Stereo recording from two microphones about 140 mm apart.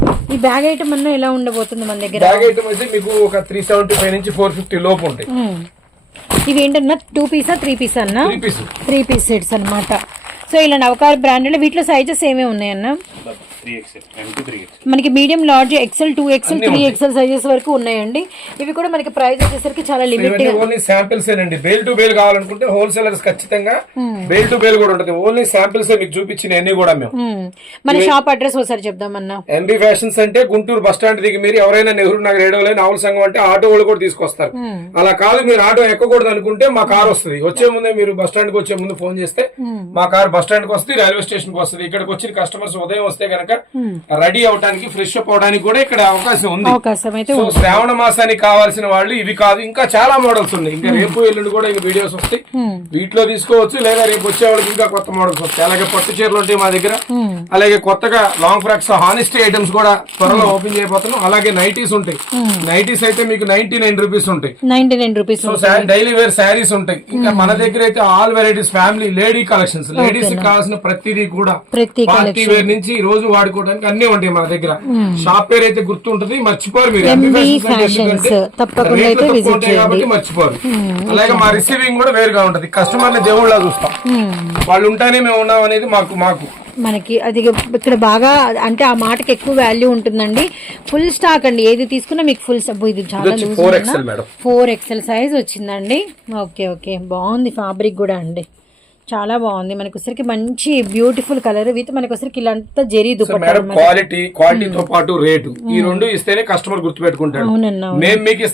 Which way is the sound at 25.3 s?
75° right (ahead or behind).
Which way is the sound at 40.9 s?
50° left (ahead or behind).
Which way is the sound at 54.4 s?
10° left (ahead or behind).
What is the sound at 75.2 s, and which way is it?
Speech, 50° right (ahead or behind).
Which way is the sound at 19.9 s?
10° right (ahead or behind).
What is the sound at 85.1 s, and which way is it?
A man's voice, 25° right (ahead or behind).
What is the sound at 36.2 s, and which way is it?
A man's voice, 75° right (ahead or behind).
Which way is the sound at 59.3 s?
20° left (ahead or behind).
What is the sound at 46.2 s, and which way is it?
Speech, 25° left (ahead or behind).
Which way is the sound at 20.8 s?
80° right.